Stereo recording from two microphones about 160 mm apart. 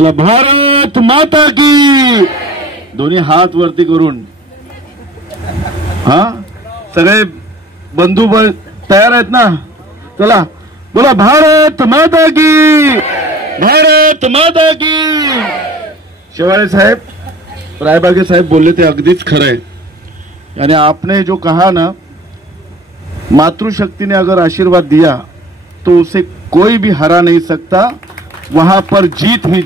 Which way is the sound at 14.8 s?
25° right (ahead or behind).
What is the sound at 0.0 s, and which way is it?
Speech, 40° right (ahead or behind).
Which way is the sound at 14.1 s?
40° right (ahead or behind).